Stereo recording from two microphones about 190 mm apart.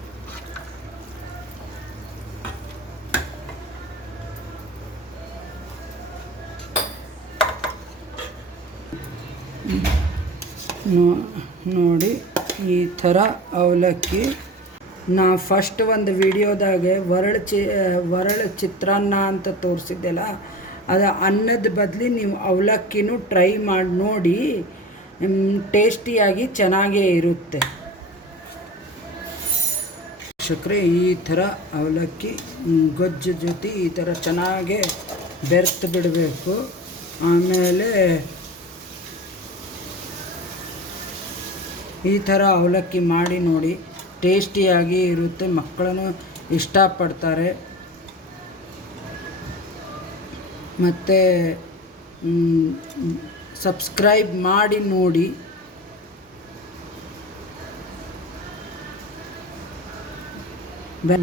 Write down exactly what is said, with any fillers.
ನೋಡಿ ಈ ಥರ ಅವಲಕ್ಕಿ ನಾ ಫಸ್ಟ್ ಒಂದು ವಿಡಿಯೋದಾಗೆ ವರಳ ಚಿ ವರಳ ಚಿತ್ರಾನ್ನ ಅಂತ ತೋರಿಸಿದ್ದೆಲ್ಲ ಅದು ಅನ್ನದ ಬದಲಿ ನೀವು ಅವಲಕ್ಕಿನೂ ಟ್ರೈ ಮಾಡಿ ನೋಡಿ, ಟೇಸ್ಟಿಯಾಗಿ ಚೆನ್ನಾಗೇ ಇರುತ್ತೆ. ಸಕ್ಕರೆ ಈ ಥರ ಅವಲಕ್ಕಿ ಗೊಜ್ಜು ಜೊತೆ ಈ ಥರ ಚೆನ್ನಾಗೇ ಬೆರೆತು ಬಿಡಬೇಕು. ಆಮೇಲೆ ಈ ಥರ ಅವಲಕ್ಕಿ ಮಾಡಿ ನೋಡಿ, ಟೇಸ್ಟಿಯಾಗಿ ಇರುತ್ತೆ, ಮಕ್ಕಳನ್ನು ಇಷ್ಟಪಡ್ತಾರೆ. ಮತ್ತು ಸಬ್ಸ್ಕ್ರೈಬ್ ಮಾಡಿ ನೋಡಿ.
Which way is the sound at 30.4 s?
65° left (ahead or behind).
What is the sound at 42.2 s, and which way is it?
Speech, 55° left (ahead or behind).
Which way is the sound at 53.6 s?
50° left (ahead or behind).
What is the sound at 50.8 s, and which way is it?
Speech, 50° left (ahead or behind).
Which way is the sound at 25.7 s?
40° left (ahead or behind).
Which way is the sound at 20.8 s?
50° left (ahead or behind).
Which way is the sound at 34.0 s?
55° left (ahead or behind).